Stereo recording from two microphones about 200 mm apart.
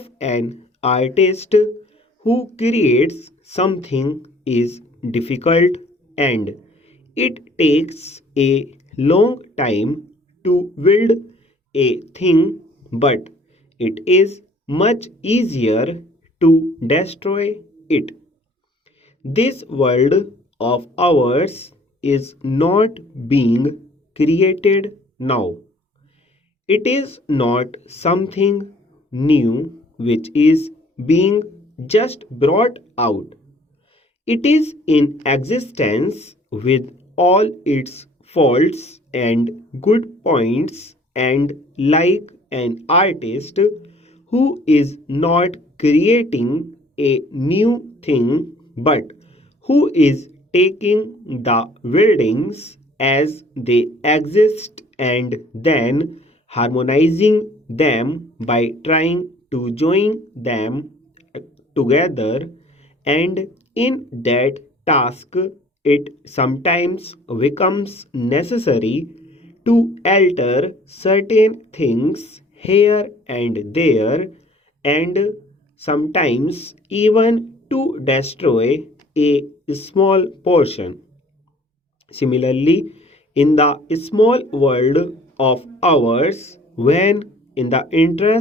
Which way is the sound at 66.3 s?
30° left (ahead or behind).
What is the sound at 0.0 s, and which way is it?
A man's voice, 30° left (ahead or behind).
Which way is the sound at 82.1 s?
30° left (ahead or behind).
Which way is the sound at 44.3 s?
30° left (ahead or behind).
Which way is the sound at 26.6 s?
30° left (ahead or behind).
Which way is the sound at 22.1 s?
30° left (ahead or behind).